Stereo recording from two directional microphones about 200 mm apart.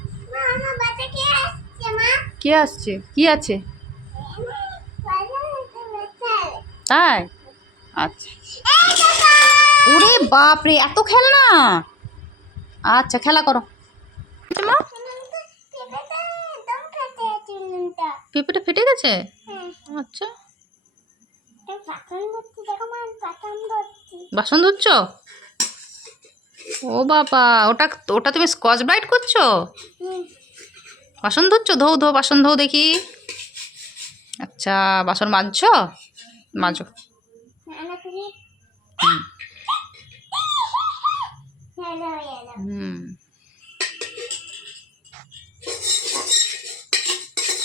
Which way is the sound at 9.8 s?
10° left (ahead or behind).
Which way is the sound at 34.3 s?
Centre (ahead or behind).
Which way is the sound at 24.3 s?
25° right (ahead or behind).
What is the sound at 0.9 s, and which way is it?
Child singing, 25° right (ahead or behind).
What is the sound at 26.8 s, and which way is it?
Speech, 25° right (ahead or behind).